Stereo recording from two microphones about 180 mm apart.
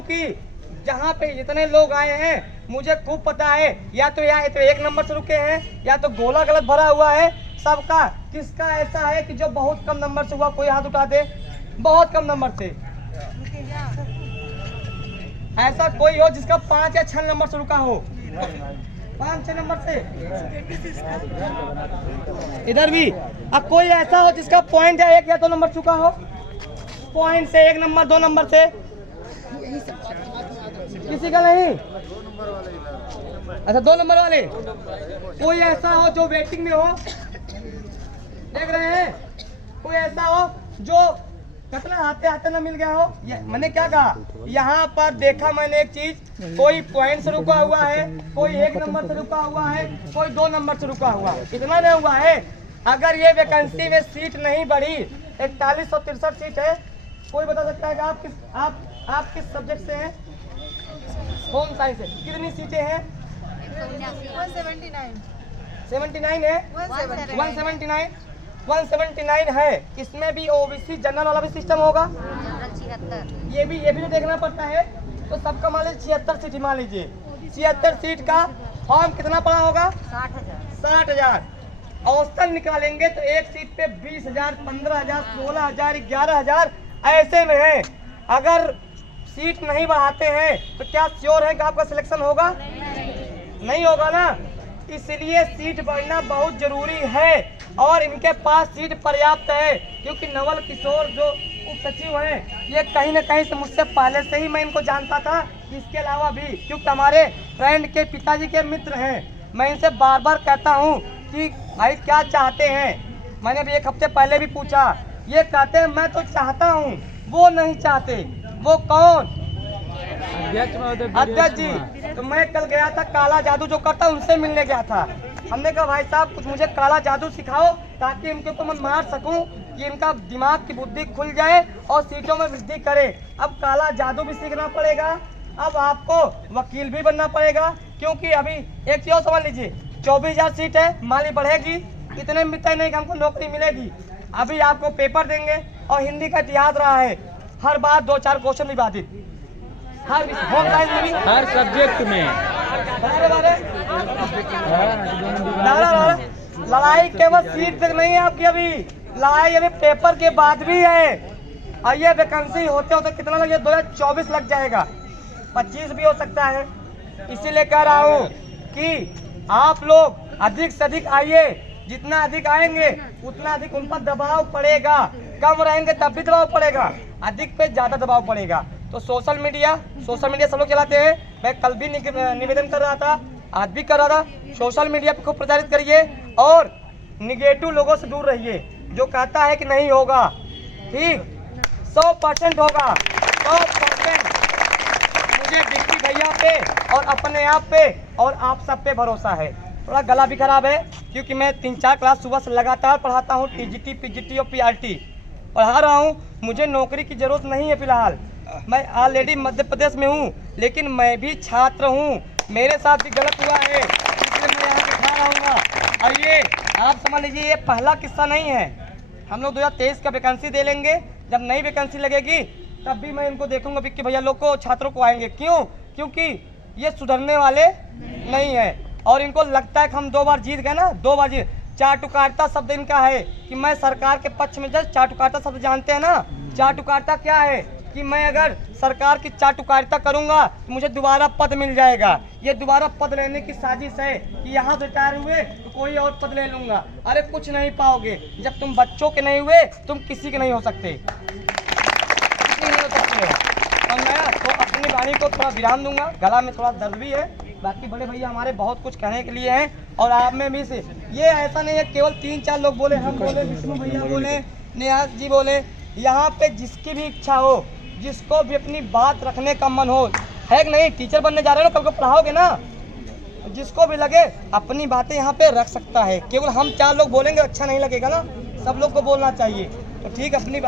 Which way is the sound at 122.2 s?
20° right (ahead or behind).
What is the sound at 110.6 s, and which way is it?
Speech, 25° right (ahead or behind).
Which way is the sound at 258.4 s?
30° right (ahead or behind).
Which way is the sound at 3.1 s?
80° right.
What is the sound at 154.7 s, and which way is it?
Speech, 25° left (ahead or behind).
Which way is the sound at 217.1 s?
50° right (ahead or behind).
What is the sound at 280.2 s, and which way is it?
Speech, 85° right.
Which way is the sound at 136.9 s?
30° right (ahead or behind).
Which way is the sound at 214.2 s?
40° left (ahead or behind).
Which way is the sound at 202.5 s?
25° right (ahead or behind).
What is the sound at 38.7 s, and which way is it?
A man's voice, 70° right (ahead or behind).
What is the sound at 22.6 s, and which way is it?
A man's voice, 50° right (ahead or behind).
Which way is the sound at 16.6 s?
60° right (ahead or behind).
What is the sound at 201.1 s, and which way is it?
A man's voice, 40° right (ahead or behind).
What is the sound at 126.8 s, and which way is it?
Speech, centre (ahead or behind).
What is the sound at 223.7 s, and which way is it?
A man's voice, 35° right (ahead or behind).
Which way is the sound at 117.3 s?
25° right (ahead or behind).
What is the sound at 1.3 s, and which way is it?
A man's voice, 80° right.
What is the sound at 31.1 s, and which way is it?
Speech, 25° left (ahead or behind).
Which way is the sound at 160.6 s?
15° right (ahead or behind).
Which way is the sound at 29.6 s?
55° right (ahead or behind).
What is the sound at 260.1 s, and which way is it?
A man's voice, 15° right (ahead or behind).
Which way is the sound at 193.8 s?
30° left (ahead or behind).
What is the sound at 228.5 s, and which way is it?
A man's voice, 25° right (ahead or behind).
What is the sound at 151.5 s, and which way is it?
Speech, 30° left (ahead or behind).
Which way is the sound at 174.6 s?
30° right (ahead or behind).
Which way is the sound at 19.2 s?
65° right (ahead or behind).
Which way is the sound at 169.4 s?
30° right (ahead or behind).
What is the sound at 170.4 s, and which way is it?
A man's voice, 20° right (ahead or behind).